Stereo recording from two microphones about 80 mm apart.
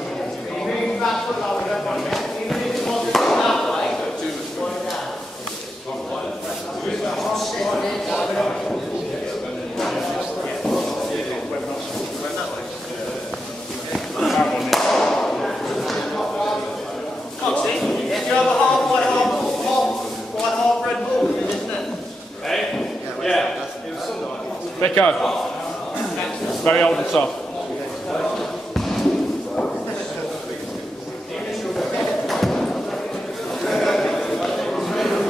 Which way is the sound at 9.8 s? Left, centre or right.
Centre.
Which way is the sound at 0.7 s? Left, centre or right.
Centre.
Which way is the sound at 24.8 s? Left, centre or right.
Centre.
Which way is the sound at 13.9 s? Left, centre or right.
Centre.